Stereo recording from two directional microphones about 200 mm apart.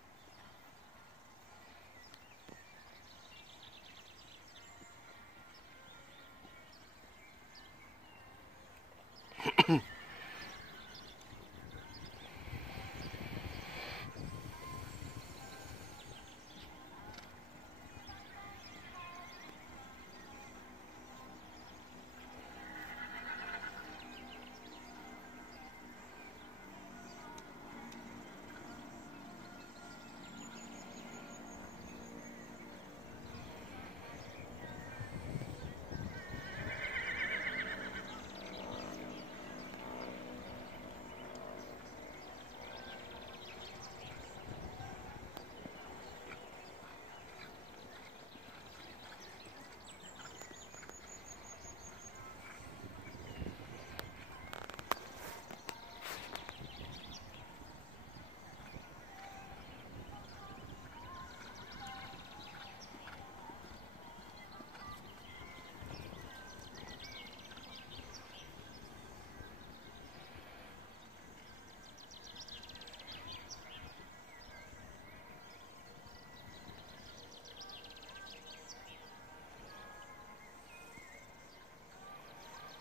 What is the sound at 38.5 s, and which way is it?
Vehicle, 30° left (ahead or behind).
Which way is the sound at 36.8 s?
50° left (ahead or behind).